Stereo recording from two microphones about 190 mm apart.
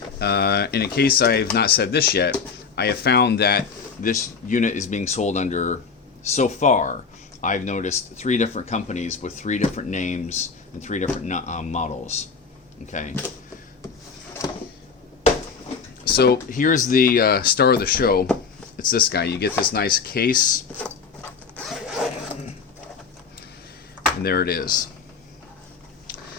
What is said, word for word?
Uh, and in case I have not said this yet, I have found that this unit is being sold under, so far, I've noticed three different companies with three different names and three different uh, models. Okay. So here's the uh, star of the show. It's this guy. You get this nice case, and there it is.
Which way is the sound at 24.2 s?
55° left (ahead or behind).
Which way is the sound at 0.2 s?
60° left (ahead or behind).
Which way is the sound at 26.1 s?
50° left (ahead or behind).